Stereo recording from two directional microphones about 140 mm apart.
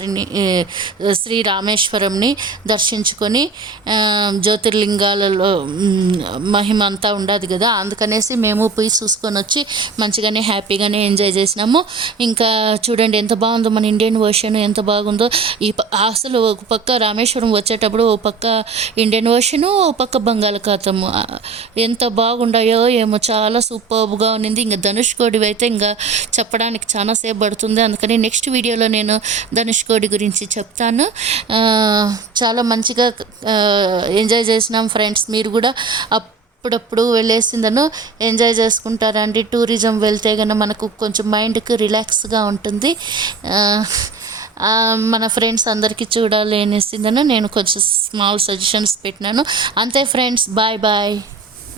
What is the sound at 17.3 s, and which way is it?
A woman's voice, 45° right (ahead or behind).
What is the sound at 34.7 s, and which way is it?
A woman's voice, 35° right (ahead or behind).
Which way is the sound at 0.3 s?
30° right (ahead or behind).